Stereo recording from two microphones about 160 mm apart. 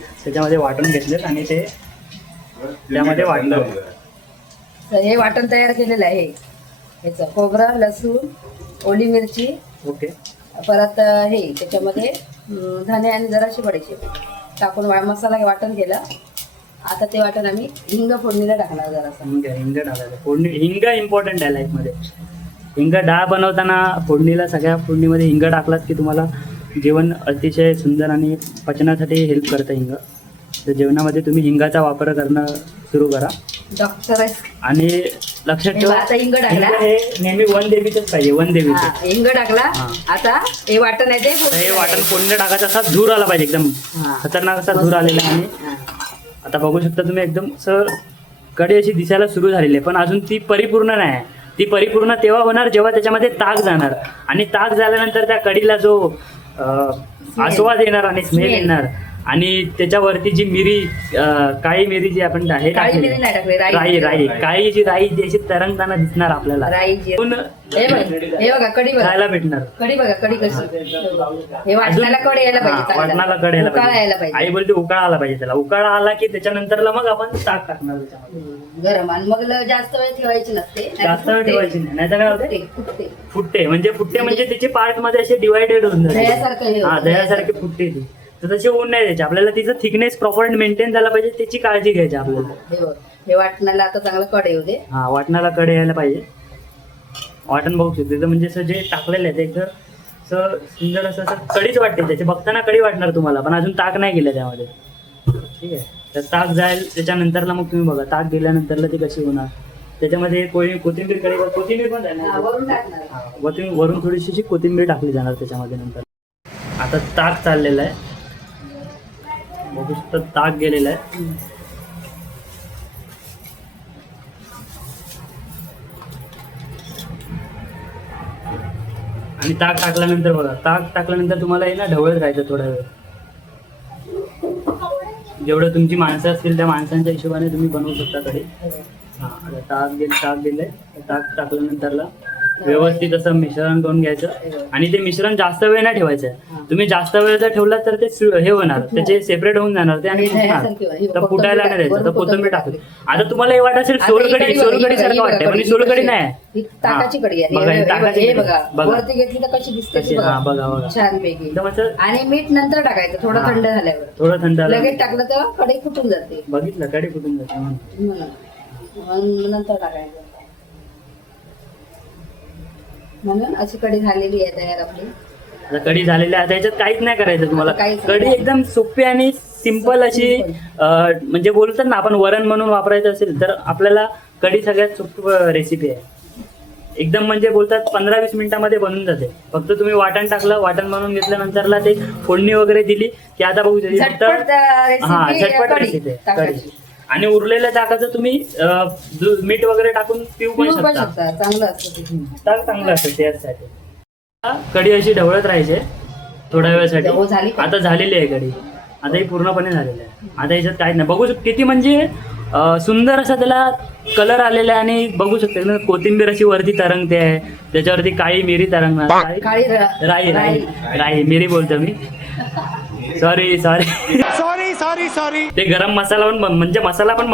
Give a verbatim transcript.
त्याच्यामध्ये वाटून घेतलेत आणि ते त्यामध्ये वाटलं. हे वाटण तयार केलेलं आहे ह्याचं खोबरं, लसूण, ओली मिरची, ओके, परत हे त्याच्यामध्ये धने आणि जराशी बडीशेप टाकून मसाला वाटण केलं. आता ते वाटण आम्ही हिंग फोडणीला टाकणार जरासं. हिंग हिंग टाकायचं फोडणी. हिंग इम्पॉर्टंट आहे लाईफमध्ये. हिंग डाळ बनवताना फोडणीला सगळ्या फोडणीमध्ये हिंग टाकलात की तुम्हाला जेवण अतिशय सुंदर आणि पचनासाठी हेल्प करतं हिंग. तर जेवणामध्ये तुम्ही हिंगाचा वापर करणं सुरू करा. डॉक्टर आणि लक्षात ठेवा आता हिंग टाकला हे नेहमी वन देवीचंच पाहिजे. वन देवी हिंग टाकला. आता हे वाटण आहे ते हे वाटण फोडणी टाकायचं असा धूर आला पाहिजे. एकदम खतरनाक असा धूर आलेला आहे. आता बघू शकता तुम्ही एकदम सर कढई अशी दिसायला सुरू झालेली आहे पण अजून ती परिपूर्ण नाही आहे. ती परिपूर्ण तेव्हा होणार जेव्हा त्याच्यामध्ये ताक जाणार आणि ताक झाल्यानंतर त्या कढीला जो आस्वाद येणार आणि स्मेल येणार आणि त्याच्यावरती जी मिरी काळी मिरी जी आपण आहे राई राई काळी जी राई जी अशी तरंगताना दिसणार आपल्याला खायला भेटणार. कढी बघा कढी कशी वाटणाला कढी यायला पाहिजे. वाटणाला कढी यायला पाहिजे. आई बोलते उकाळा आला पाहिजे. त्याला उकाळा आला की त्याच्यानंतरला मग आपण ताक टाकणार त्याच्यामध्ये गरम आणि मग जास्त वेळ ठेवायची नसते. जास्त वेळ ठेवायची नाही नाही तर काय होते फुटते. फुटते म्हणजे फुटते म्हणजे त्याचे पार्ट मध्ये असे डिवायडेड होऊन जाते. हा दह्यासारखे फुटते ती. तर तसे होऊन नाही द्यायचे. आपल्याला तिचं थिकनेस प्रॉपर मेंटेन झाला पाहिजे त्याची काळजी घ्यायची आपल्याला. हे वाटणाला आता चांगलं कडे येऊ दे. हा वाटणाला कडे यायला पाहिजे. वाटण बघू शकतो म्हणजे असं जे टाकलेलं आहे ते एकदम असं सुंदर असं असं कढीच वाटते. त्याची बघताना कढी वाटणार तुम्हाला पण अजून ताक नाही गेलं त्यामध्ये. ठीक आहे. तर ताक जाईल त्याच्यानंतरला मग तुम्ही बघा ताक गेल्यानंतरला ती कशी होणार. त्याच्यामध्ये कोळी कोथिंबीर कढी कोथिंबीर पण जाणार. वरून थोडीशी कोथिंबीर टाकली जाणार त्याच्यामध्ये. नंतर आता ताक चाललेलं आहे बघू शकता. ताक गेलेलं आहे. आणि ताक टाकल्यानंतर बघा ताक टाकल्यानंतर तुम्हाला आहे ना ढवळत राहायचं थोडा वेळ. जेवढं तुमची माणसं असतील त्या माणसांच्या हिशोबाने तुम्ही बनवू शकता कढी. हा आता ताक गेलं ताक गेलंय. ताक टाकल्यानंतरला व्यवस्थित असं मिश्रण करून घ्यायचं आणि ते मिश्रण जास्त वेळ नाही ठेवायचं. तुम्ही जास्त वेळ जर ठेवला तर ते हे होणार त्याचे सेपरेट होऊन जाणार ते आणि तर फुटायला नाही द्यायचं. तर कोथिंबीर टाकली. आता तुम्हाला हे वाटत असेल सोलकढी सोलकढी सारखं वाटतंय पण सोलकढी नाही. ताकाची कढी आहे. हा बघा बघा छानपैकी. आणि मीठ नंतर टाकायचं थोडं थंड झाल्यावर. थोडं थंड लगेच टाकलं तर कढई फुटून जाते. बघितलं कढई फुटून जाते नंतर टाकायचं. म्हणून अशी कढी झालेली आहे तयार आपली. आता कढी झालेली आहे. त्याच्यात काहीच नाही करायचं तुम्हाला. कढी एकदम सोपी आणि सिंपल अशी म्हणजे बोलतात ना आपण वरण म्हणून वापरायचं असेल तर आपल्याला कढी सगळ्यात सोपी रेसिपी आहे. एकदम म्हणजे बोलतात पंधरा वीस मिनिटामध्ये बनून जाते. फक्त तुम्ही वाटण टाकलं वाटण बनवून घेतल्यानंतरला ते फोडणी वगैरे दिली की आता बघू फक्त हा झटपट रेसिपी आहे कढी. आणि उरलेल्या ताकाचं तुम्ही मीठ वगैरे टाकून पिऊ पण शकता. चांगलं असतं ताक चांगलं असतं त्यासाठी. कढी अशी ढवळत राहायची थोड्या वेळासाठी. आता झालेली आहे कढी. आता ही पूर्णपणे झालेली आहे. आता याच्यात काहीच नाही. बघू शकतो किती म्हणजे सुंदर असा त्याला कलर आलेला आहे. आणि बघू शकते कोथिंबीर अशी वरती तरंगते आहे. त्याच्यावरती काळी मिरी तरंगणार. राई राई राई मिरी बोलतो मी. Sorry sorry sorry sorry sorry ते गरम मसाला पण म्हणजे मसाला पण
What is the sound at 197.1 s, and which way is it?
A man's voice, centre (ahead or behind).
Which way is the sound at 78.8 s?
45° left (ahead or behind).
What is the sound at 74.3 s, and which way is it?
Speech, 10° left (ahead or behind).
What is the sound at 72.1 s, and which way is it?
Speech, 90° left.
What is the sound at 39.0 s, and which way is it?
Speech, 90° left.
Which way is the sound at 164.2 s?
5° left (ahead or behind).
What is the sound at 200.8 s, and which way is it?
Speech, 50° left (ahead or behind).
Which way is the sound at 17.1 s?
90° left.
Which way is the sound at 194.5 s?
65° left (ahead or behind).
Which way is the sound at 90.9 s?
Centre (ahead or behind).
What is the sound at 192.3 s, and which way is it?
Speech, 15° right (ahead or behind).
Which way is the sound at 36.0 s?
90° left.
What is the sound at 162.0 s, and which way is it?
A woman's voice, 90° left.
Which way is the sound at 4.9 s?
90° left.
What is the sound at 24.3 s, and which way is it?
Speech, 15° left (ahead or behind).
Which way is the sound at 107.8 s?
20° left (ahead or behind).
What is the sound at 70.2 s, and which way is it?
Speech, 90° left.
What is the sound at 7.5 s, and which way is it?
Speech, 80° left.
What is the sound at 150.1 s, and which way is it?
Speech, 90° left.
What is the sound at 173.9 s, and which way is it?
A woman's voice, 85° left.